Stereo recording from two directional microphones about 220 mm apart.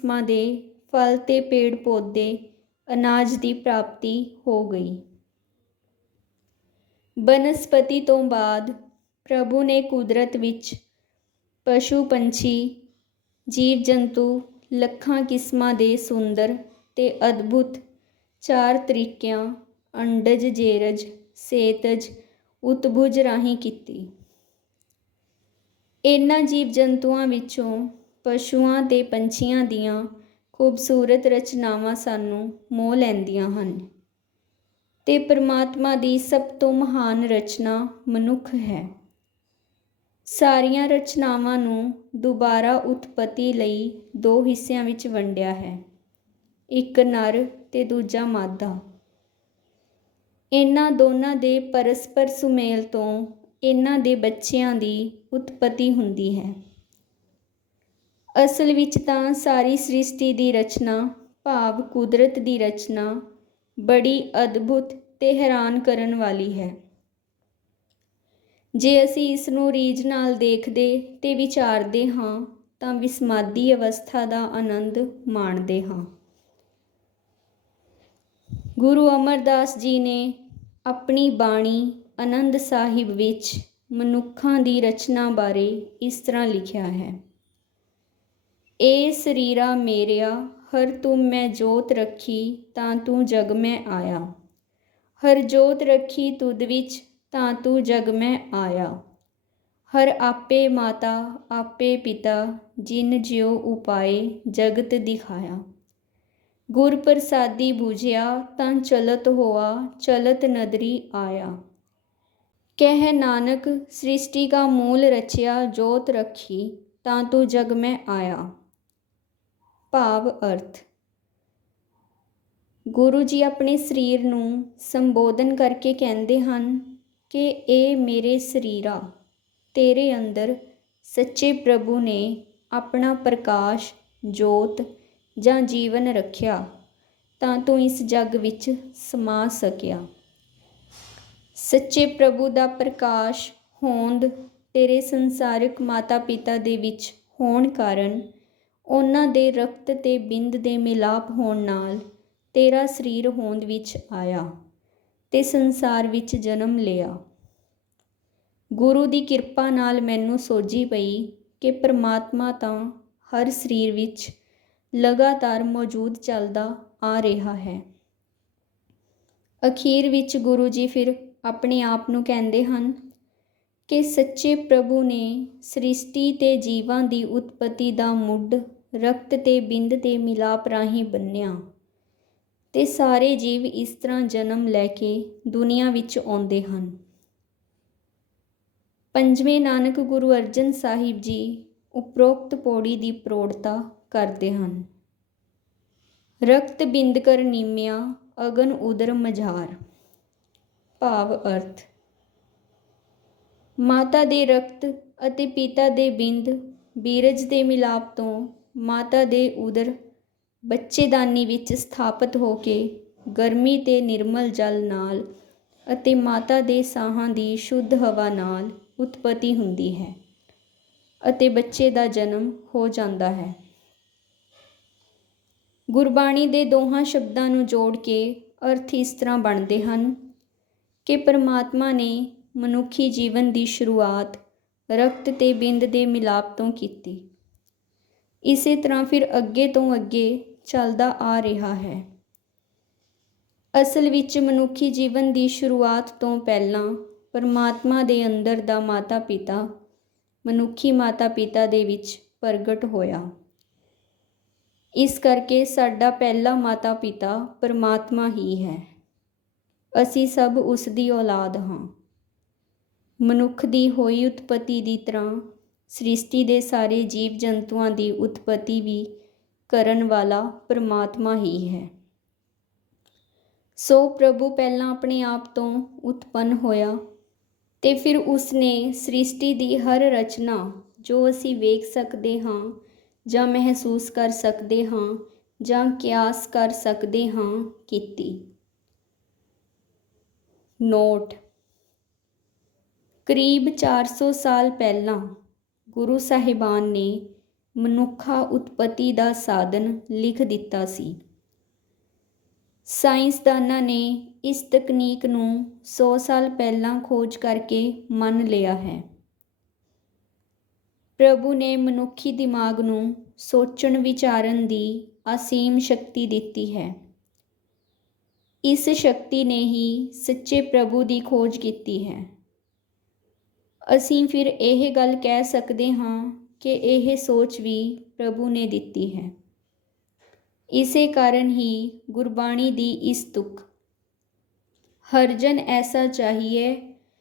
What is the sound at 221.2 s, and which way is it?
A woman's voice, 50° left (ahead or behind).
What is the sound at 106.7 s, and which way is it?
A woman's voice, 50° left (ahead or behind).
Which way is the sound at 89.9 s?
50° left (ahead or behind).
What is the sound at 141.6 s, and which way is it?
Speech, 50° left (ahead or behind).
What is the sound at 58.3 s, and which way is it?
A woman's voice, 50° left (ahead or behind).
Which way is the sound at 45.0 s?
50° left (ahead or behind).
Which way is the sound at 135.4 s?
50° left (ahead or behind).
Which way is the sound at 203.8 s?
50° left (ahead or behind).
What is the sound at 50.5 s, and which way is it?
A woman's voice, 50° left (ahead or behind).